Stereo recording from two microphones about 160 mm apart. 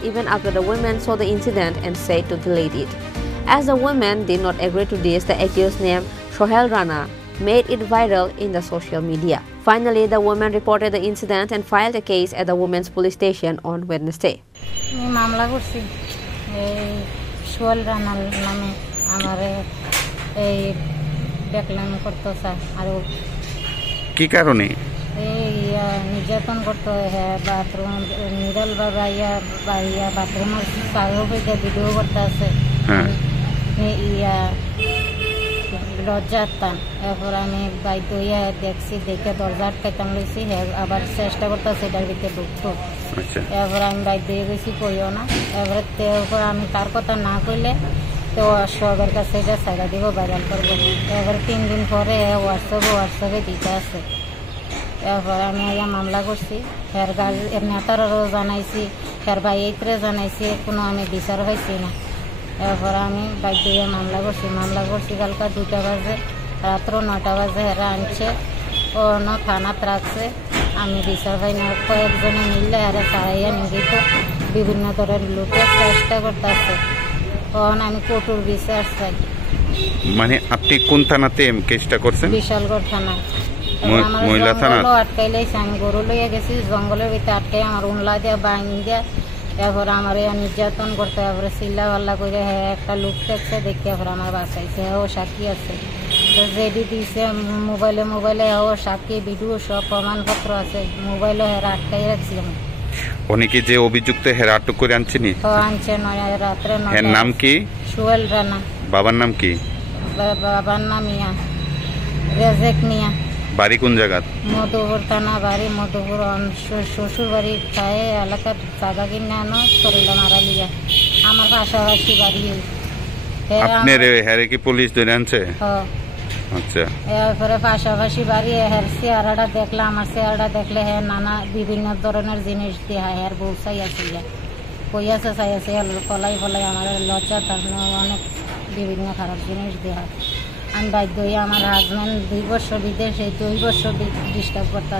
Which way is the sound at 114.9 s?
35° left (ahead or behind).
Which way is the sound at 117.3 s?
35° left (ahead or behind).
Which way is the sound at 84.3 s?
10° left (ahead or behind).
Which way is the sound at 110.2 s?
35° left (ahead or behind).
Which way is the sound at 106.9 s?
10° left (ahead or behind).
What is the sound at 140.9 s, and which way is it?
Speech, 35° left (ahead or behind).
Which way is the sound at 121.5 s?
40° left (ahead or behind).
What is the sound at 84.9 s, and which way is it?
Speech, 35° left (ahead or behind).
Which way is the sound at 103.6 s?
10° left (ahead or behind).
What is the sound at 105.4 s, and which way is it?
Speech, 35° left (ahead or behind).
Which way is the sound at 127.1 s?
35° left (ahead or behind).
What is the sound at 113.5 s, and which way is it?
Speech, 10° left (ahead or behind).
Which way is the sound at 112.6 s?
35° left (ahead or behind).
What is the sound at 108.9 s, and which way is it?
Speech, 10° left (ahead or behind).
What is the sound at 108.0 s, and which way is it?
Speech, 35° left (ahead or behind).